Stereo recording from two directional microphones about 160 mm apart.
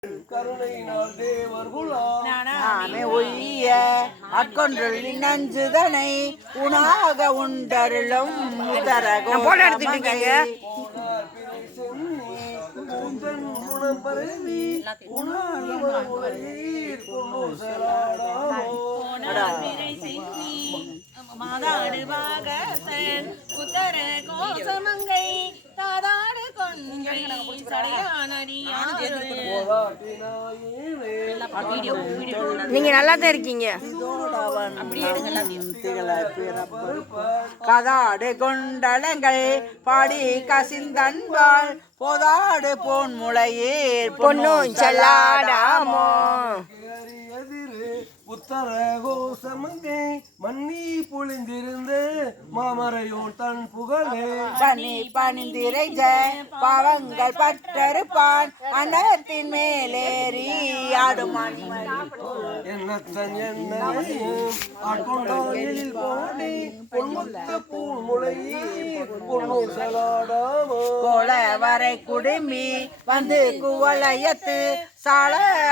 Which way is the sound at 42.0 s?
25° left (ahead or behind).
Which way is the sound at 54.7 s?
20° right (ahead or behind).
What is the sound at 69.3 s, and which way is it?
Speech, 10° left (ahead or behind).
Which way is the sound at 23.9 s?
25° right (ahead or behind).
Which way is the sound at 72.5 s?
5° right (ahead or behind).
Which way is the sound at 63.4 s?
20° right (ahead or behind).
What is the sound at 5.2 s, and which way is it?
Speech, 20° right (ahead or behind).